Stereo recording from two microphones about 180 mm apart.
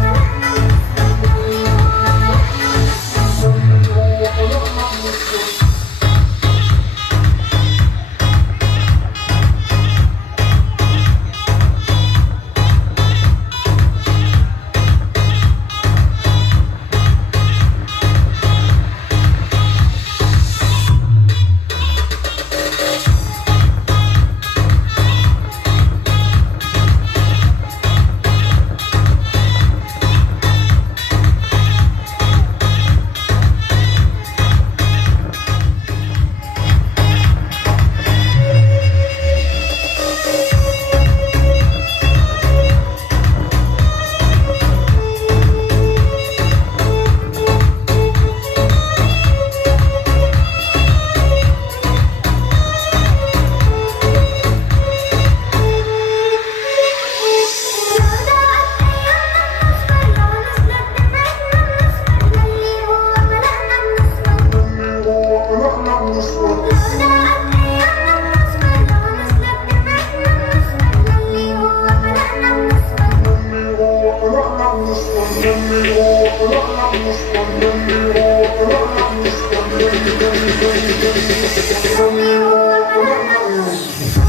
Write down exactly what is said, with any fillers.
Let me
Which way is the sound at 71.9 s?
45° left (ahead or behind).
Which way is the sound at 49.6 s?
35° left (ahead or behind).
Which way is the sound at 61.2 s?
40° left (ahead or behind).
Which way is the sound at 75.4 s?
40° left (ahead or behind).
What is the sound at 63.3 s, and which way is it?
Music, 45° left (ahead or behind).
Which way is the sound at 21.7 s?
35° left (ahead or behind).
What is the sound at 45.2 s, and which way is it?
Music, 40° left (ahead or behind).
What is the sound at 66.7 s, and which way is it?
Music, 40° left (ahead or behind).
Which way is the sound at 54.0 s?
35° left (ahead or behind).